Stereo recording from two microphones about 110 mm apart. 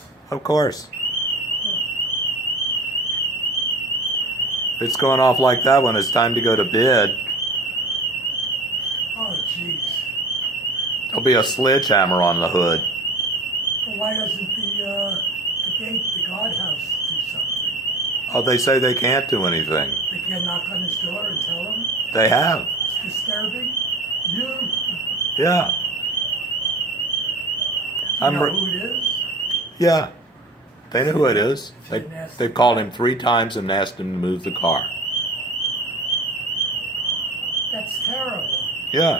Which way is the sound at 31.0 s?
45° left (ahead or behind).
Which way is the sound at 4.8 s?
30° left (ahead or behind).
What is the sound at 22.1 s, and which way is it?
Speech, 25° left (ahead or behind).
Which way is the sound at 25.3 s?
25° left (ahead or behind).